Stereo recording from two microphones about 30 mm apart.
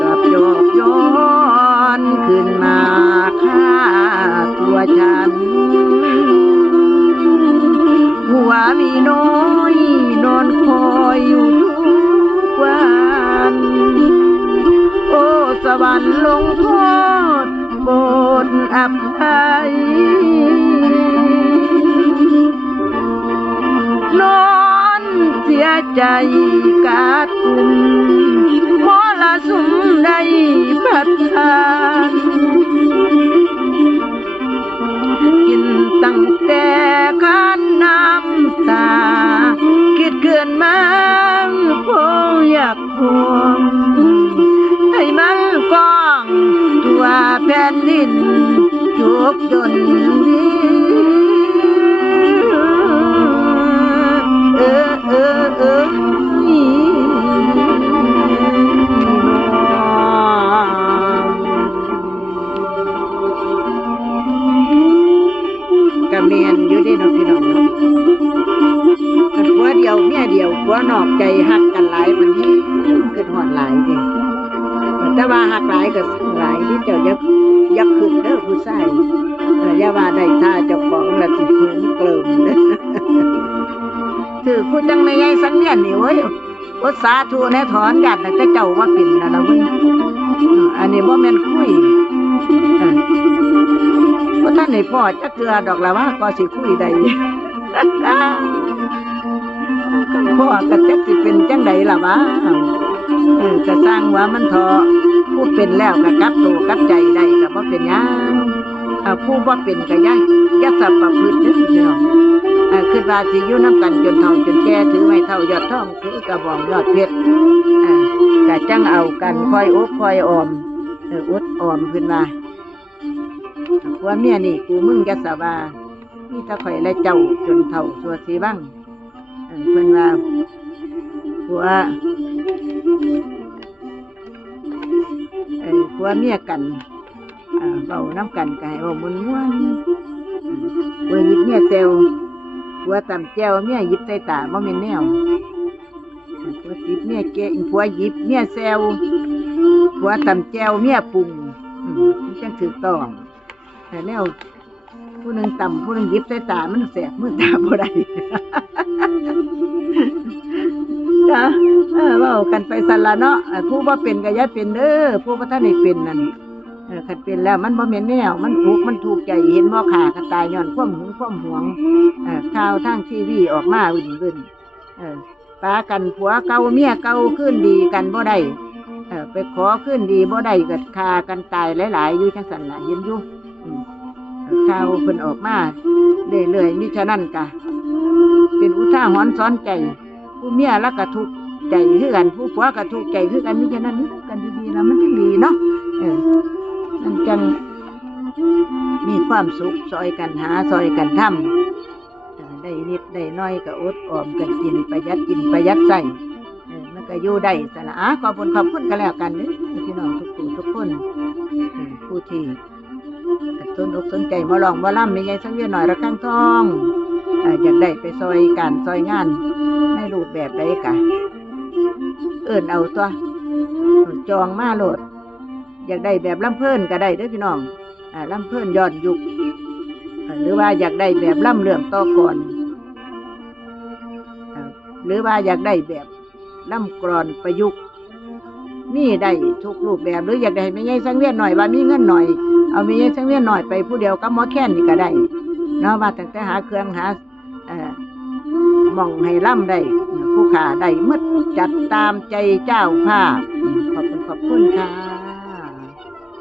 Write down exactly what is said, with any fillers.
ยกย้อนขึ้นมาฆ่าตัวฉันหัวมีน้อยนอนคอยอยู่ทุกวันโอ้สวรรค์ลงโทษโปรดอภัยนอนเสียใจกาดกลุ่มมรสุมได้พัดผ่านกินตั้งแต่ข้าน้ำตาคิดเกินมาคงอยากพวงให้มันกองทั่วแผ่นดินทุกจนดีเออเออเออเมียนอยู่ที่น้องพี่น้องกันผัวเดียวเมียเดียวผัวนอกใจหักกันหลายวันนี้เกิดหอดหลายจริงแต่ว่าหักหลายก็หลายที่เจ้ายักยักขึ้นเด้อผู้ชายอย่าว่าได้ท่าเจ้าของละสิเพิ่งเกลิมเด้อถือผู้จังไม่ใหญ่สังเวียนนี่เว้ยโอสาธุแน่ถอนญาติแต่เจ้าว่าเป็นนะนะเว้ยอันนี้บ่แม่นคุยเพราะท่านในพ่อจะเกลือดอกละว่าก็สิคุยใดพ่อก็จะสิเป็นจังใดละวะเออจะสร้างว่ามันทอผู้เป็นแล้วก็กับตัวกับใจได้ก็บ่เป็นยังผู้บ่เป็นก็ย่าย่าสับประพฤติเด้อพี่น้องคือว่าสิอยู่น้ำกันจนเฒ่าจนแก่ถือไม้เท่ายอดทองถือกระบองยอดเพชรก็จังเอากันคอยอบคอยออมเอออดออมขึ้นมาว่าเมียนี่กูมึงจะสบานี่ถ้าข่อยและเจ้าจนเท่าสัวสีบ้างเพิ่นว่าผัวเออผัวเมียกันเบาน้ำกันไก่เบามุนม้วนผัวยิบเมียเจวผัวตำเจวเมียยิบใส่ตาบ่แม่นแนวผัวยิบเมียเกะผัวยิบเมียเซวผัวตำเจวเมียปรุงจังถือต้องแต่แนวผู้หนึ่งต่ำผู้หนึ่งยิบใส่ตามันแสบมือตาบ่ได้จ้ะเออว่ากันไปสันละเนาะผู้ว่าเป็นก็อย่าเป็นเด้อผู้ว่าท่านไม่เป็นนั่นเออขัดเป็นแล้วมันบ่เหม็นแนวมันถูกมันถูกใจเห็นบ่ขากันตายย้อนความหึงความหวงเออข่าวทางทีวีออกมาวิ่งวิ่งเออปากันผัวเก่าเมียเก่าขึ้นดีกันบ่ได้เออไปขอขึ้นดีบ่ได้ก็ฆ่ากันตายหลายๆอยู่จังสันละเห็นอยู่ข่าวเพิ่นออกมาเรื่อยๆมิฉะนั้นกะเป็นอุทาหรณ์สอนใจผู้เมียแล้วก็ทุกข์ใจคือกันผู้ผัวก็ทุกข์ใจคือกันมิฉะนั้นกันดีๆแล้วมันถึงดีเนาะเออมันจังมีความสุขซอยกันหาซอยกันทำได้นิดได้น้อยก็อดออมกันกินประหยัดกินประหยัดใส่มันก็อยู่ได้สละขอบคุณขอบคุณกันแล้วกันเด้อพี่น้องทุกผู้ทุกคนผู้ที่สนอกสนใจมาลองมาล่ำมีไงสักเวียนหน่อยระฆังทองอยากได้ไปซอยการซอยงานในรูปแบบใดกะเอิ่นเอาตัวจองมาโหลดอยากได้แบบล่ำเพิ่นก็ได้เด้อพี่น้องล่ำเพิ่นย้อนยุคหรือว่าอยากได้แบบล่ำเรื่องต่อก่อนหรือว่าอยากได้แบบล่ำกรอนประยุกต์มีได้ทุกรูปแบบหรืออยากได้ไม่ใช่สังเวียนหน่อยว่ามีเงินหน่อยเอาไม่ใช่สังเวียนหน่อยไปผู้เดียวกับหมอแค้นนี่ก็ได้เนาะมาตั้งแต่หาเครื่องหาเอ่อมองให้ล่ำได้ผู้ขาได้มืดจัดตามใจเจ้าภาพขอบคุณขอบคุณค่ะ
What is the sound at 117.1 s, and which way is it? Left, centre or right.
Music, right.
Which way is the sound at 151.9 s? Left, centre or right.
Right.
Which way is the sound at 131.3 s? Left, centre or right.
Right.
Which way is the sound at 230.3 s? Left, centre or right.
Right.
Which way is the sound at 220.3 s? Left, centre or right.
Centre.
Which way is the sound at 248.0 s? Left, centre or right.
Right.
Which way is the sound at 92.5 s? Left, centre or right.
Centre.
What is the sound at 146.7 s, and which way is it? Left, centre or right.
Speech, right.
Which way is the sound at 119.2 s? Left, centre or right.
Right.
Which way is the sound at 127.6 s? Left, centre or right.
Centre.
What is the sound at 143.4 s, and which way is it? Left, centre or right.
Speech, right.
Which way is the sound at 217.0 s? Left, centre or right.
Centre.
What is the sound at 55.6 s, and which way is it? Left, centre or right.
Music, centre.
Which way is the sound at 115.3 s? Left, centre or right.
Right.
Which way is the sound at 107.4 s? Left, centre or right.
Right.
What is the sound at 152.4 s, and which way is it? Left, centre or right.
Speech, centre.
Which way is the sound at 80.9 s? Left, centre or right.
Centre.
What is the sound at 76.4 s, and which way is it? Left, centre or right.
Speech, centre.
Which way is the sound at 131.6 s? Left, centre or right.
Right.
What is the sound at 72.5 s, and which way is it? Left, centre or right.
Music, centre.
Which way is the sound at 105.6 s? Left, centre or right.
Centre.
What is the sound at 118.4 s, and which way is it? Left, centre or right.
Speech, right.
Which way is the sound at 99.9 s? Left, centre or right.
Right.